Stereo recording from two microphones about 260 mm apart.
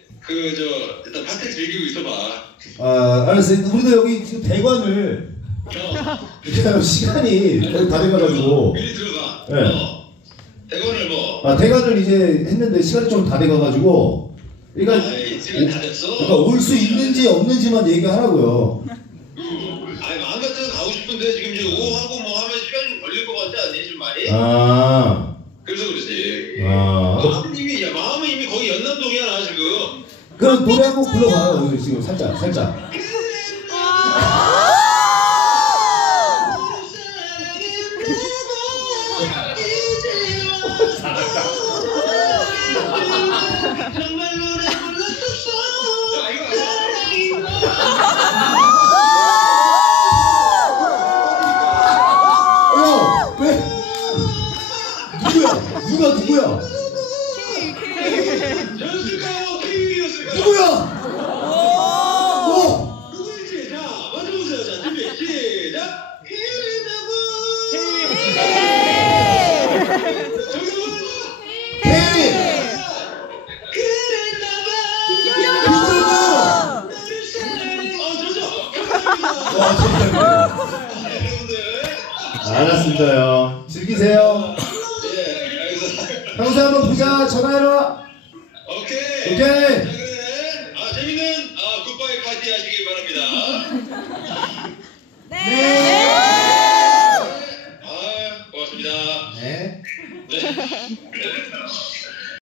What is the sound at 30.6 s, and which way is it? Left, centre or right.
Music, centre.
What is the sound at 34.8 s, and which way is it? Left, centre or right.
Crowd, centre.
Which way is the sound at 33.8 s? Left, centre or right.
Left.